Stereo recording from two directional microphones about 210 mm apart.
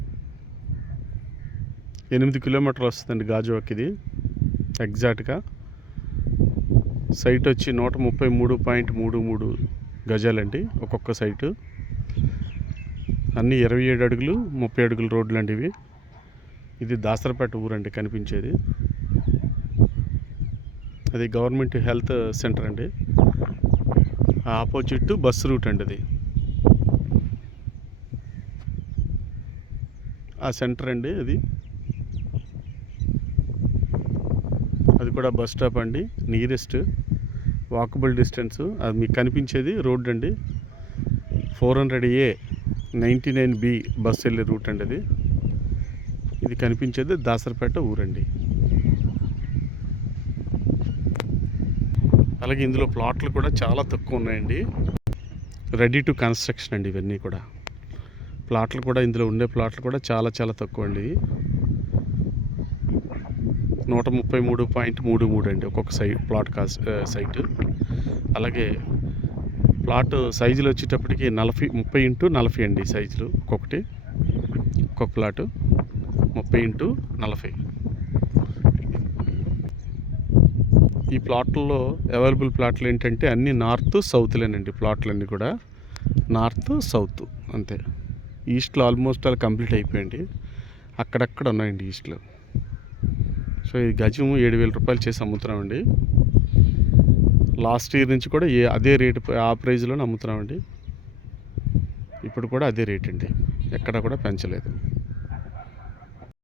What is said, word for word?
ఎనిమిది కిలోమీటర్లు వస్తుందండి గాజువాక్. ఇది ఎగ్జాక్ట్గా సైట్ వచ్చి నూట ముప్పై మూడు పాయింట్ మూడు మూడు గజాలండి ఒక్కొక్క సైటు. అన్నీ ఇరవై ఏడు అడుగులు ముప్పై అడుగులు రోడ్లు అండి ఇవి. ఇది దాసరపేట ఊరండి కనిపించేది. అది గవర్నమెంట్ హెల్త్ సెంటర్ అండి. ఆపోజిట్ బస్ రూట్ అండి అది. ఆ సెంటర్ అండి అది. అది కూడా బస్ స్టాప్ అండి. Nearest walkable distance. అది మీకు కనిపించేది రోడ్ అండి. ఫోర్ హండ్రెడ్ ఏ నైంటీ నైన్ బి బస్ వెళ్ళే రూట్ అండి అది. ఇది కనిపించేది దాసరపేట ఊరండి. అలాగే ఇందులో ప్లాట్లు కూడా చాలా తక్కువ ఉన్నాయండి. రెడీ టు కన్స్ట్రక్షన్ అండి ఇవన్నీ కూడా. ప్లాట్లు కూడా ఇందులో ఉండే ప్లాట్లు కూడా చాలా చాలా తక్కువ అండి. నూట ముప్పై మూడు పాయింట్ మూడు మూడు అండి ఒక్కొక్క సై ప్లాట్ కాస్ట్ సైటు. అలాగే ప్లాట్ సైజులు వచ్చేటప్పటికి నలభై ముప్పై ఇంటూ నలభై అండి సైజులు ఒక్కొక్కటి. ఒక్కొక్క ప్లాటు ముప్పై ఇంటూ నలభై. ఈ ప్లాట్లలో అవైలబుల్ ప్లాట్లు ఏంటంటే అన్నీ నార్త్ సౌత్లేనండి. ప్లాట్లన్నీ కూడా నార్త్ సౌత్ అంతే. ఈస్ట్లో ఆల్మోస్ట్ అలా కంప్లీట్ అయిపోయింది. అక్కడక్కడ ఉన్నాయండి ఈస్ట్లో. సో ఈ గజము ఏడు వేల రూపాయలు చేసి అమ్ముతున్నామండి. లాస్ట్ ఇయర్ నుంచి కూడా ఏ అదే రేటు ఆ ప్రైజ్లోనే అమ్ముతున్నామండి. ఇప్పుడు కూడా అదే రేట్ అండి, ఎక్కడ కూడా పెంచలేదు.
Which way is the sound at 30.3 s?
5° right (ahead or behind).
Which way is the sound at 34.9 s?
5° right (ahead or behind).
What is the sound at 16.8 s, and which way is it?
Speech, 5° right (ahead or behind).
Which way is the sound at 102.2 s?
Centre (ahead or behind).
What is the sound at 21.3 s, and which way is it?
Speech, 5° right (ahead or behind).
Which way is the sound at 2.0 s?
5° right (ahead or behind).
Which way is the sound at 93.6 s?
5° left (ahead or behind).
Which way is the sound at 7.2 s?
5° right (ahead or behind).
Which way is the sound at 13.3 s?
Centre (ahead or behind).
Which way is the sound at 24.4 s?
Centre (ahead or behind).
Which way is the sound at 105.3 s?
60° left (ahead or behind).